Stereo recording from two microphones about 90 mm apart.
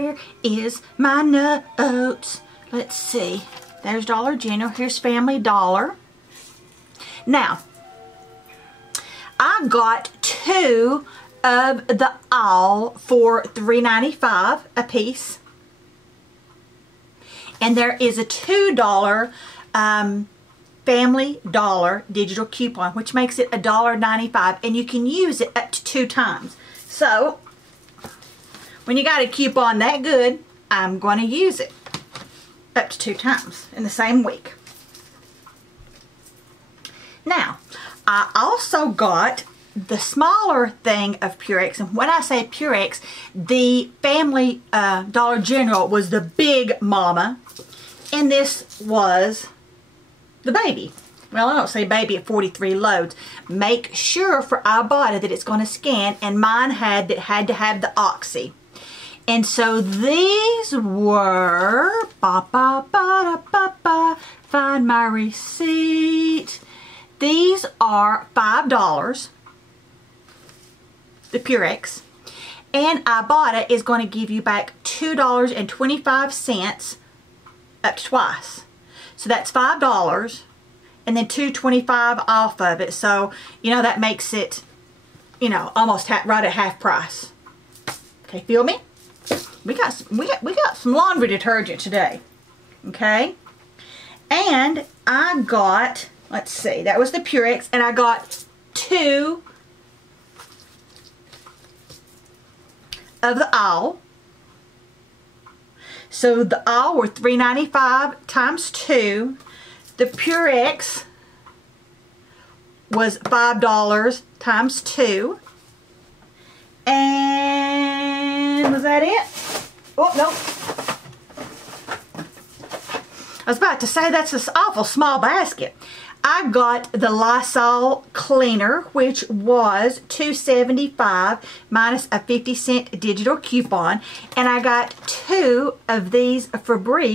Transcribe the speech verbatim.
Here is my notes. Let's see. There's Dollar General. Here's Family Dollar. Now, I got two of the all for three ninety-five a piece. And there is a two dollar um, Family Dollar digital coupon, which makes it a dollar ninety-five, and you can use it up to two times. So, when you got a coupon that good, I'm going to use it up to two times in the same week. Now, I also got the smaller thing of Purex, and when I say Purex, the Family uh, Dollar General was the big mama, and this was the baby. Well, I don't say baby at forty-three loads. Make sure for Ibotta that it's going to scan, and mine had that had to have the Oxy. And so these were ba ba ba ba ba. Find my receipt. These are five dollars. The Purex, and Ibotta is going to give you back two dollars and twenty-five cents up to twice. So that's five dollars and then two twenty-five off of it. So, you know, that makes it, you know, almost ha right at half price. Okay, feel me? We got some, we got we got some laundry detergent today. Okay? And I got, let's see, that was the Purex, and I got two of the all. So the all were three ninety-five times two. The Purex was five dollars times two. And was that it? Oh, no. I was about to say that's this awful small basket. I got the Lysol cleaner, which was two seventy-five minus a fifty cent digital coupon, and I got two of these Febreze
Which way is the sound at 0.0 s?
10° left (ahead or behind).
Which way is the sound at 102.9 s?
Centre (ahead or behind).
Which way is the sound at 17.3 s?
5° left (ahead or behind).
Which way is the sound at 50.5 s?
10° left (ahead or behind).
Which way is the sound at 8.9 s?
Centre (ahead or behind).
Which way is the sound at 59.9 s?
10° left (ahead or behind).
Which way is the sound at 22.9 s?
Centre (ahead or behind).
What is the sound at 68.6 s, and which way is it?
Speech, 5° left (ahead or behind).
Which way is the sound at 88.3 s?
10° left (ahead or behind).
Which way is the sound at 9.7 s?
10° left (ahead or behind).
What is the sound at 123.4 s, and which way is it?
Speech, 5° left (ahead or behind).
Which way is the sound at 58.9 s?
5° left (ahead or behind).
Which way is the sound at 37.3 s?
5° right (ahead or behind).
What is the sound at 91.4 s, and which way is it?
Speech, 5° right (ahead or behind).